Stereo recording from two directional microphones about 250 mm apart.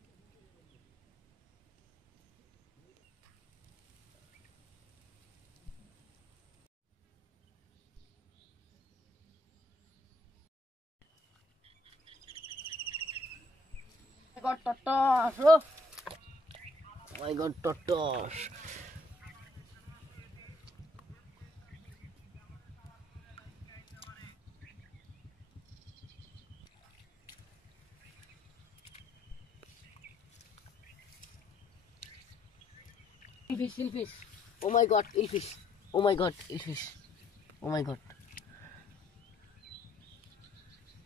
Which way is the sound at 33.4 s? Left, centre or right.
Centre.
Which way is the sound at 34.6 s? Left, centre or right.
Left.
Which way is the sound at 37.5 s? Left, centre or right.
Centre.